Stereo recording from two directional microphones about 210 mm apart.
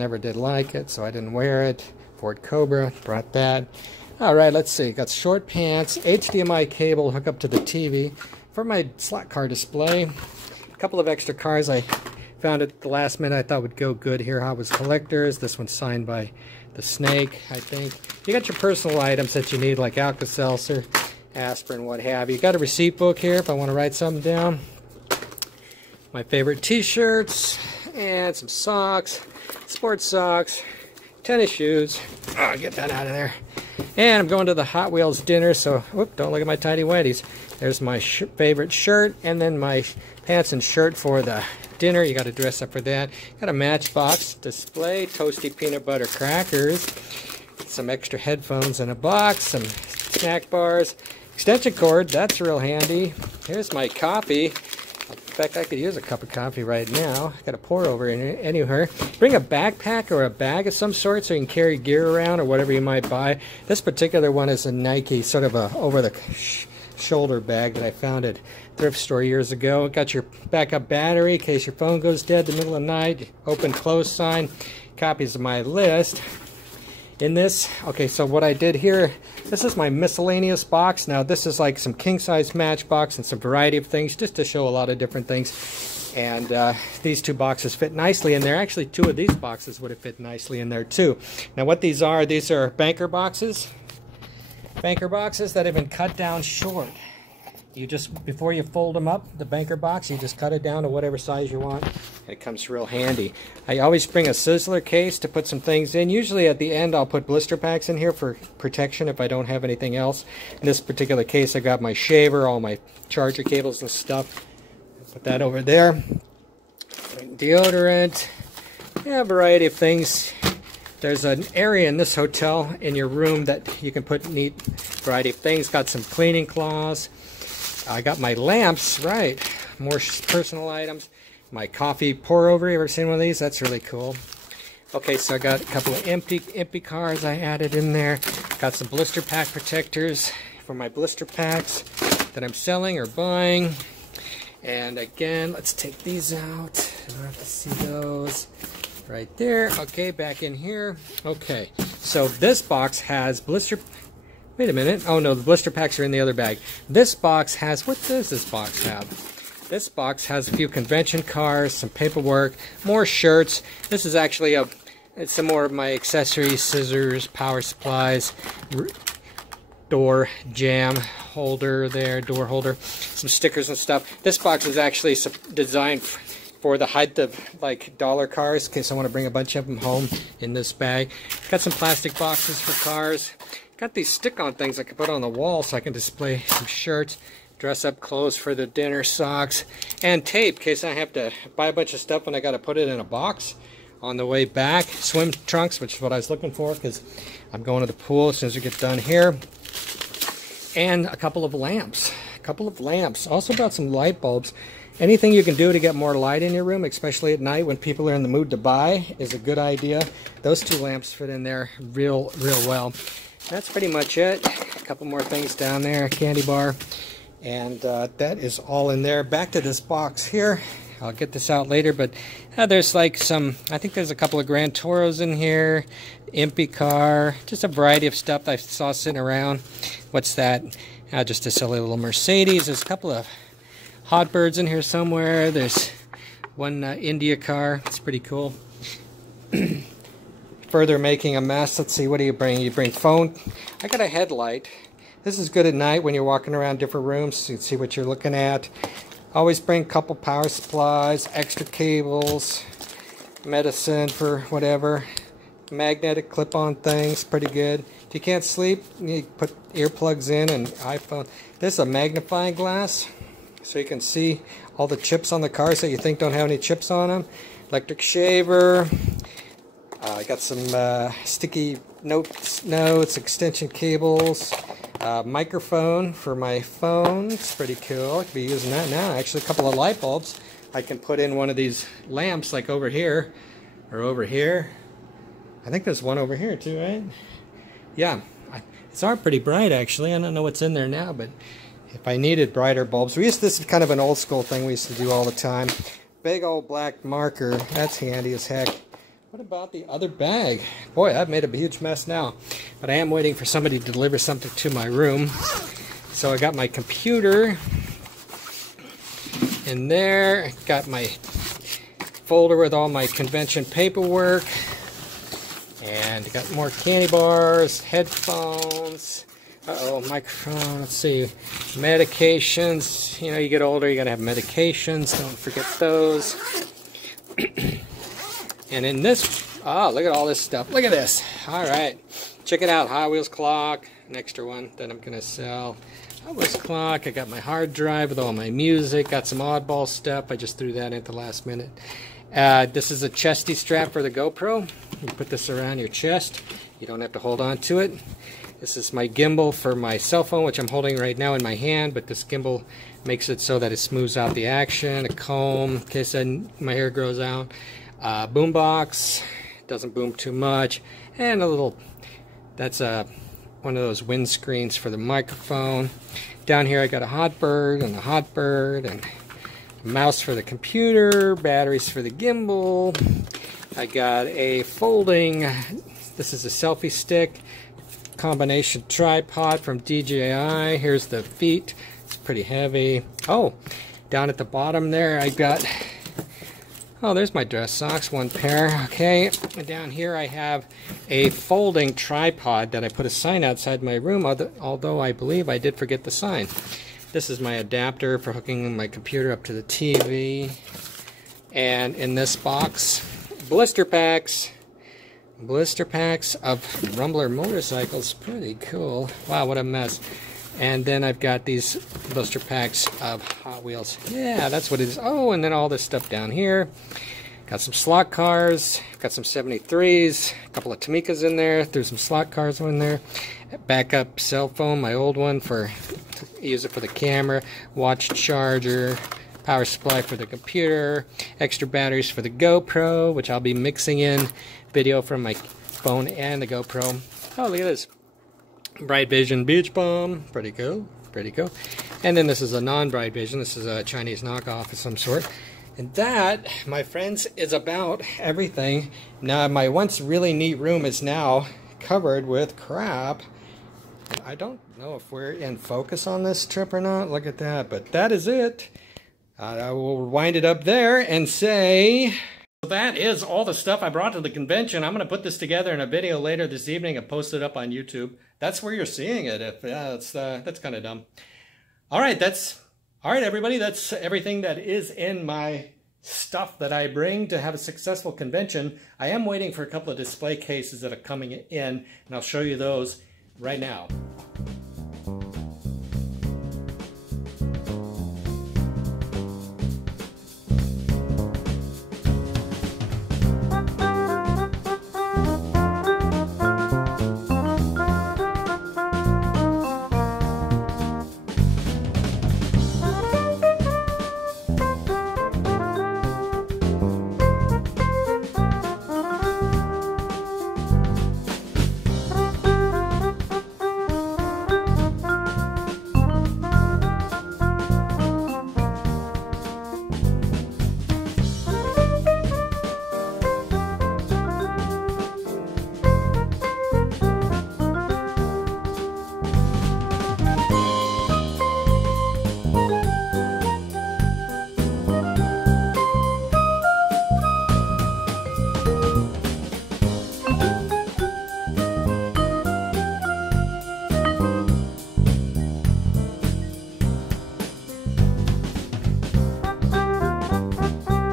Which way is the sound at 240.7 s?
5° left (ahead or behind).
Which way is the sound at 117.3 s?
15° left (ahead or behind).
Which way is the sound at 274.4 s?
5° right (ahead or behind).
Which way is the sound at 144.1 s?
15° left (ahead or behind).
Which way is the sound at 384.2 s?
10° right (ahead or behind).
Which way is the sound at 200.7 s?
5° left (ahead or behind).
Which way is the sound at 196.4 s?
15° right (ahead or behind).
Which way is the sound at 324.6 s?
5° right (ahead or behind).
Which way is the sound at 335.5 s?
5° left (ahead or behind).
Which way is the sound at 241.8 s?
10° left (ahead or behind).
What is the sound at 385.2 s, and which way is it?
Speech, 5° left (ahead or behind).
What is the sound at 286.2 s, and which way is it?
Speech, 20° left (ahead or behind).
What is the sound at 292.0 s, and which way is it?
Speech, centre (ahead or behind).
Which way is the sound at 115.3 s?
5° left (ahead or behind).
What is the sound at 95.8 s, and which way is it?
Speech, 10° right (ahead or behind).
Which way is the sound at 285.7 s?
10° left (ahead or behind).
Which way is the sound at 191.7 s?
10° left (ahead or behind).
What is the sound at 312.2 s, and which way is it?
Speech, 5° left (ahead or behind).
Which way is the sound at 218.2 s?
15° left (ahead or behind).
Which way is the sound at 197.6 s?
5° left (ahead or behind).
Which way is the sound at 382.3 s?
20° left (ahead or behind).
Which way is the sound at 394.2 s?
10° left (ahead or behind).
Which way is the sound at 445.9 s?
10° right (ahead or behind).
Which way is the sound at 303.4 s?
5° left (ahead or behind).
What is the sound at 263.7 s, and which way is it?
Speech, 10° left (ahead or behind).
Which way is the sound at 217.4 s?
15° right (ahead or behind).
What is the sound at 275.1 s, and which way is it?
Speech, 5° left (ahead or behind).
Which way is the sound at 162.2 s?
5° left (ahead or behind).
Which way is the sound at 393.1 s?
20° left (ahead or behind).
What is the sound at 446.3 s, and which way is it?
Speech, centre (ahead or behind).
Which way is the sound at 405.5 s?
5° left (ahead or behind).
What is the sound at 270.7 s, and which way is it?
Speech, 10° left (ahead or behind).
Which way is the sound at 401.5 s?
5° left (ahead or behind).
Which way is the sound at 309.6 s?
5° left (ahead or behind).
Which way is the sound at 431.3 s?
Centre (ahead or behind).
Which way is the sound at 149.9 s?
10° left (ahead or behind).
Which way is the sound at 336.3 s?
Centre (ahead or behind).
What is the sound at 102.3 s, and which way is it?
Speech, 5° left (ahead or behind).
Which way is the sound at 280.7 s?
15° left (ahead or behind).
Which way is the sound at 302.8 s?
10° right (ahead or behind).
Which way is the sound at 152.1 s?
10° left (ahead or behind).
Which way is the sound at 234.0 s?
5° left (ahead or behind).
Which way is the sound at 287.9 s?
10° left (ahead or behind).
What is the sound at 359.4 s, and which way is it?
Speech, 5° left (ahead or behind).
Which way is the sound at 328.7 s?
5° left (ahead or behind).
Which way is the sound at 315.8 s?
10° left (ahead or behind).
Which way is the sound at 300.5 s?
10° left (ahead or behind).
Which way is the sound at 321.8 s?
5° left (ahead or behind).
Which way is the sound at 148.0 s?
25° right (ahead or behind).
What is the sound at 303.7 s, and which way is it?
Speech, 20° left (ahead or behind).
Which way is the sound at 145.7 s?
20° right (ahead or behind).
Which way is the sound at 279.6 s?
Centre (ahead or behind).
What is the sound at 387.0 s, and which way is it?
Speech, 5° left (ahead or behind).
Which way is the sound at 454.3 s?
5° right (ahead or behind).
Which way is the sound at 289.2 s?
35° right (ahead or behind).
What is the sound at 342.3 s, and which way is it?
Speech, centre (ahead or behind).